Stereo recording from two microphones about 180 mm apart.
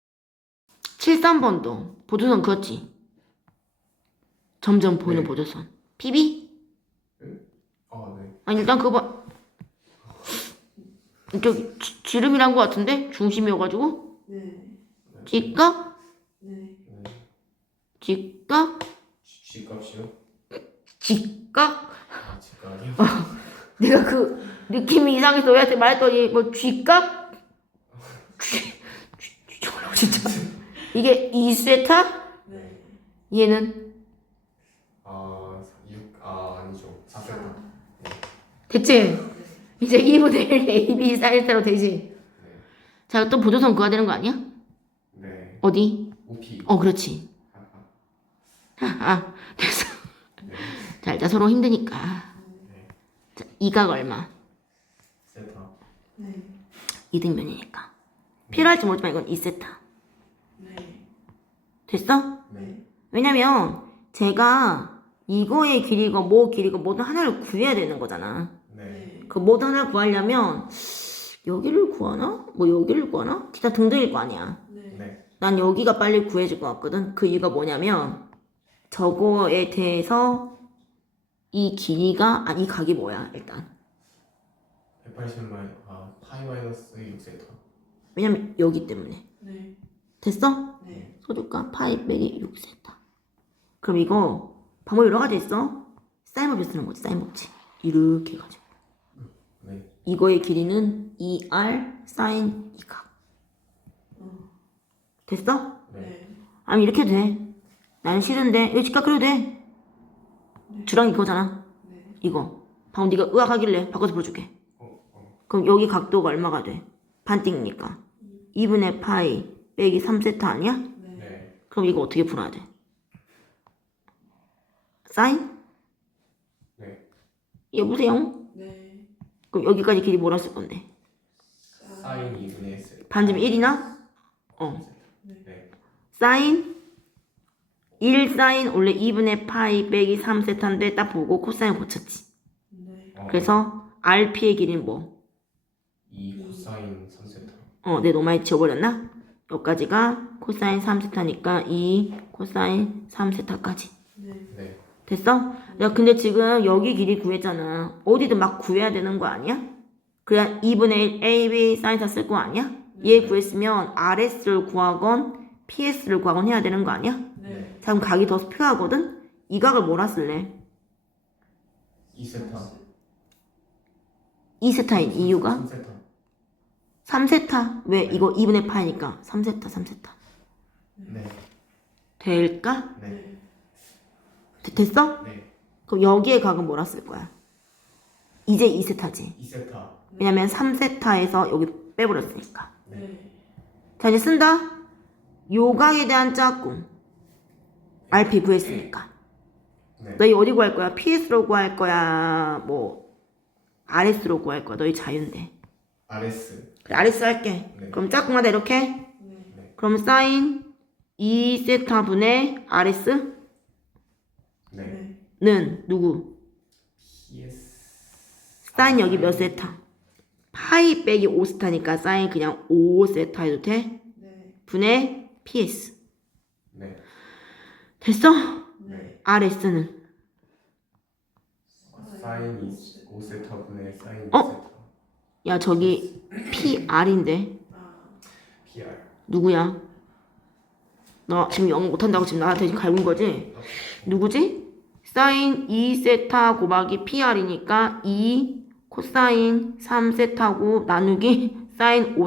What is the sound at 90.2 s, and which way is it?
A woman's voice, 20° left (ahead or behind).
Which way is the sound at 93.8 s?
10° left (ahead or behind).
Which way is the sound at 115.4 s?
10° left (ahead or behind).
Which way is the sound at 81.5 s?
20° left (ahead or behind).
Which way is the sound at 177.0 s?
15° left (ahead or behind).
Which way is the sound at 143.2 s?
10° left (ahead or behind).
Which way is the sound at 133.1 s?
10° left (ahead or behind).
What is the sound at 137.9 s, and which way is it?
A woman's voice, 10° left (ahead or behind).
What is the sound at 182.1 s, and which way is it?
Speech, 5° left (ahead or behind).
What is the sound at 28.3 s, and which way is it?
Beatboxing, 10° left (ahead or behind).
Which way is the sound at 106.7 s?
10° left (ahead or behind).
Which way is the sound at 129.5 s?
10° left (ahead or behind).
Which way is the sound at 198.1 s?
15° left (ahead or behind).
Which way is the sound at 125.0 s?
10° left (ahead or behind).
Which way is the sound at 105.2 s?
10° left (ahead or behind).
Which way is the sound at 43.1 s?
Centre (ahead or behind).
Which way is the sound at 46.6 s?
Centre (ahead or behind).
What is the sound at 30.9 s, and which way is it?
A woman's voice, 10° left (ahead or behind).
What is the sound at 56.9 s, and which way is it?
Speech, 10° left (ahead or behind).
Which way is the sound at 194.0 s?
10° left (ahead or behind).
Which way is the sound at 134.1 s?
5° left (ahead or behind).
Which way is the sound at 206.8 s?
5° left (ahead or behind).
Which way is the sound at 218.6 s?
10° left (ahead or behind).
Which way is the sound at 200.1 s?
15° left (ahead or behind).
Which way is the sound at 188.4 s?
15° left (ahead or behind).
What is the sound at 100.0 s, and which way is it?
Speech, 15° left (ahead or behind).